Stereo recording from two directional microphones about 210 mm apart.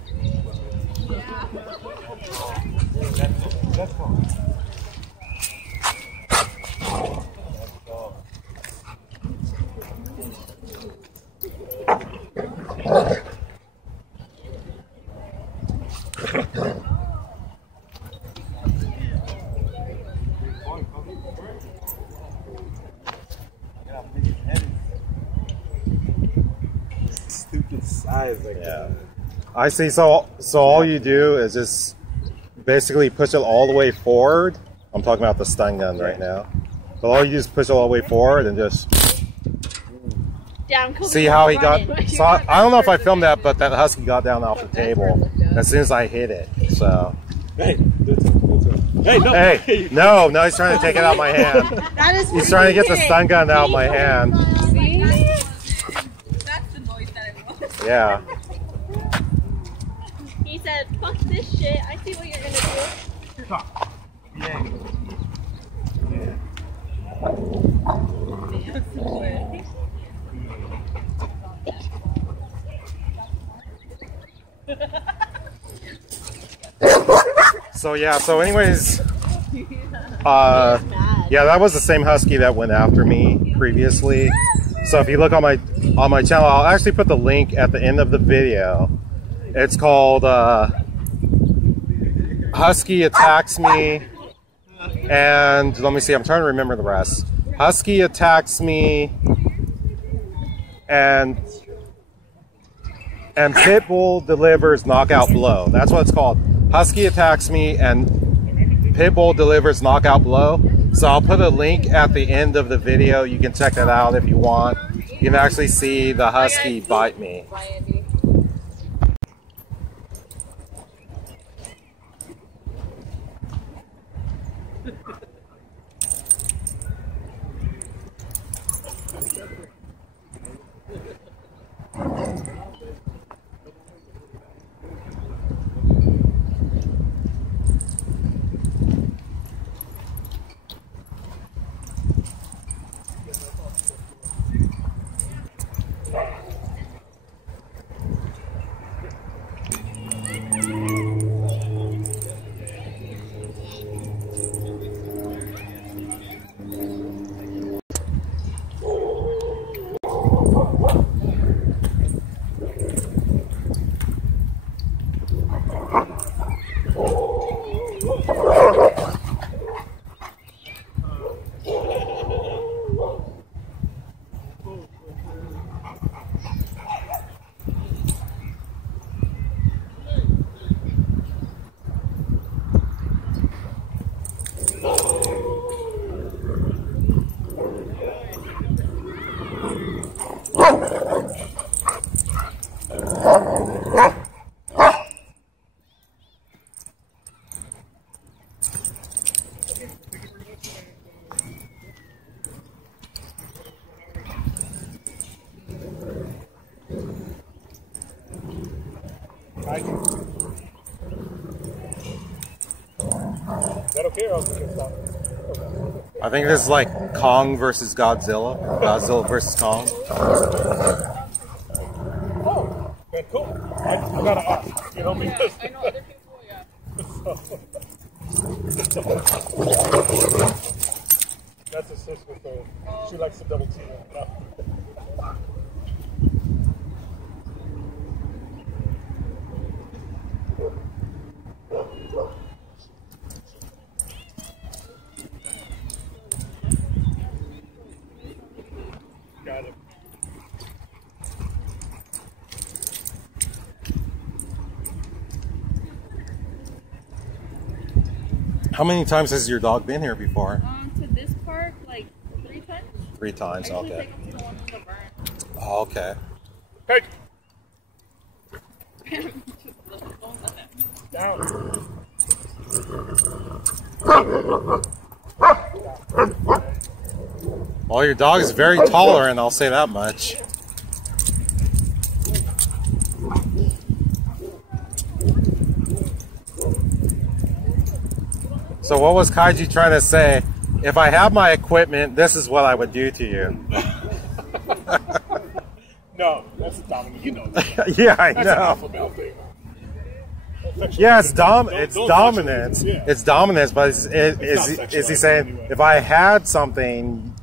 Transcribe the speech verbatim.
Stupid size like yeah. that. I see. So, so all you do is just basically push it all the way forward. I'm talking about the stun gun right now. But all you do is push it all the way forward and just down. See how he got. So I, I don't know if I filmed that, but that husky got down off the table as soon as I hit it. So. Hey, hey, no, hey, no, no, he's trying to take it out of my hand. That is he's trying to get the stun gun out of my hand. See? That's the noise that it was. Yeah. He said, fuck this shit, I see what you're gonna do. Stop. Yeah. Yeah. So yeah, so anyways, uh, yeah, that was the same husky that went after me previously. So if you look on my on my channel, I'll actually put the link at the end of the video. It's called uh, Husky Attacks Me, and let me see, I'm trying to remember the rest. Husky Attacks Me, and and Pitbull Delivers Knockout Blow. That's what it's called. Husky Attacks Me and Pitbull Delivers Knockout Blow. So I'll put a link at the end of the video. You can check that out if you want. You can actually see the husky bite me. Is that okay, or else we can stop? Okay. I think this is like Kong versus Godzilla. Godzilla versus Kong. Oh, okay, cool. I, I gotta ask, you know, because I know other people, yeah. So, that's his sister, so oh. She likes to double team it. No. Got it. How many times has your dog been here before? Um, to this park, like three times. Three times, I okay. Take him to the one from the burn. Oh, okay. Hey! Down. Well, your dog is very tolerant, I'll say that much. So what was Kaiji trying to say? If I have my equipment, this is what I would do to you. No, that's a Dominic, you know that. Yeah, I that's know. An alpha male thing. Yeah, it's dom. It's those dominance. Yeah. It's dominance, but is, is, is, is he saying anyway. If I had something,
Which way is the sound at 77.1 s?
15° right (ahead or behind).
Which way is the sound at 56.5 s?
50° right (ahead or behind).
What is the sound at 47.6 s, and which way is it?
Speech, 45° right (ahead or behind).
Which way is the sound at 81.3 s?
5° right (ahead or behind).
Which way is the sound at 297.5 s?
5° right (ahead or behind).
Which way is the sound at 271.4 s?
Centre (ahead or behind).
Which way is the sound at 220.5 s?
15° right (ahead or behind).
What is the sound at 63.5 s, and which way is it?
Horse, centre (ahead or behind).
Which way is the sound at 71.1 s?
25° left (ahead or behind).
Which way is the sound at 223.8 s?
15° left (ahead or behind).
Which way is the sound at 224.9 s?
10° right (ahead or behind).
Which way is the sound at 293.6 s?
30° right (ahead or behind).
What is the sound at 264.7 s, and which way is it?
Speech, 35° right (ahead or behind).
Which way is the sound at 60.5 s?
45° left (ahead or behind).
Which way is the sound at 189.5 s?
10° right (ahead or behind).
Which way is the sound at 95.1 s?
5° right (ahead or behind).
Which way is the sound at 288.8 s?
5° right (ahead or behind).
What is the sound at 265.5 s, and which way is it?
Speech, centre (ahead or behind).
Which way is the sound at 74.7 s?
40° left (ahead or behind).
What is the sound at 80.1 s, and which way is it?
Speech, 5° right (ahead or behind).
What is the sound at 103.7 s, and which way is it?
Speech, 15° right (ahead or behind).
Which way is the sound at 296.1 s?
35° right (ahead or behind).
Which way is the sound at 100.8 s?
10° right (ahead or behind).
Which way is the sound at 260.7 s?
40° left (ahead or behind).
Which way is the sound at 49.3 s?
5° right (ahead or behind).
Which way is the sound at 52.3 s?
5° right (ahead or behind).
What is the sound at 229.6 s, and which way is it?
Speech, centre (ahead or behind).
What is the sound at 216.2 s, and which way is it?
Speech, 5° right (ahead or behind).